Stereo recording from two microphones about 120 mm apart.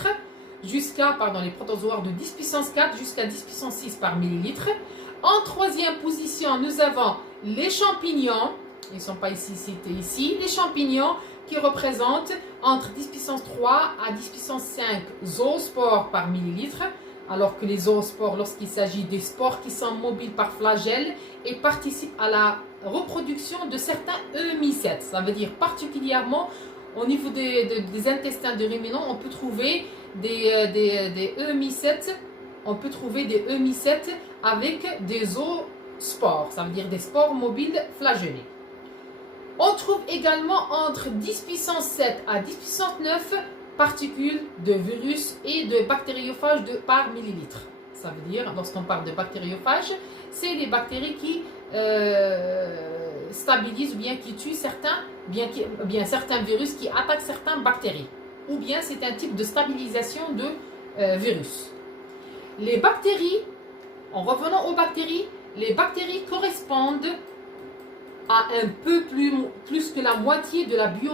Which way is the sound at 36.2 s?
45° left (ahead or behind).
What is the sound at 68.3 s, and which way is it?
A woman's voice, 50° left (ahead or behind).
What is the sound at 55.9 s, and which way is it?
A woman's voice, 45° left (ahead or behind).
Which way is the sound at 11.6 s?
45° left (ahead or behind).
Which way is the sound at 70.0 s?
45° left (ahead or behind).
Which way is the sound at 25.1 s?
45° left (ahead or behind).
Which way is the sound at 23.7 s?
45° left (ahead or behind).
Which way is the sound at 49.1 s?
40° left (ahead or behind).